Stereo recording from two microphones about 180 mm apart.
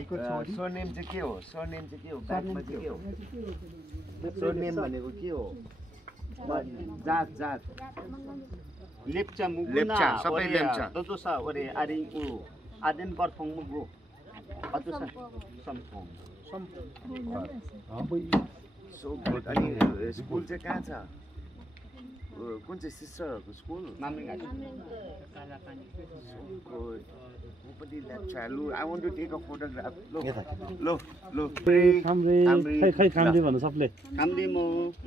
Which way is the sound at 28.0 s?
10° left (ahead or behind).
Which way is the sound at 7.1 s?
5° right (ahead or behind).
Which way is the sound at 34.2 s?
65° left (ahead or behind).